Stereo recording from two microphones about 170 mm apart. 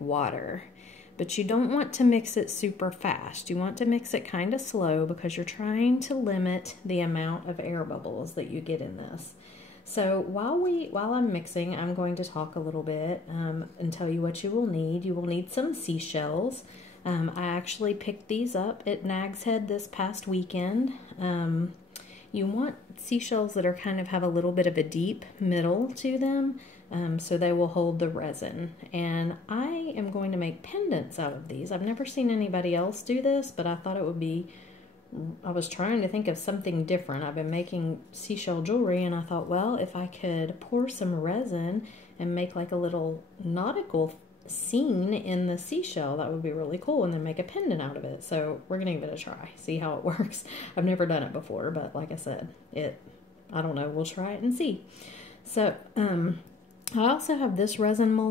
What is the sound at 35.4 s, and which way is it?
Speech, 45° left (ahead or behind).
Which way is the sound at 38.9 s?
45° left (ahead or behind).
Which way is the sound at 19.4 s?
45° left (ahead or behind).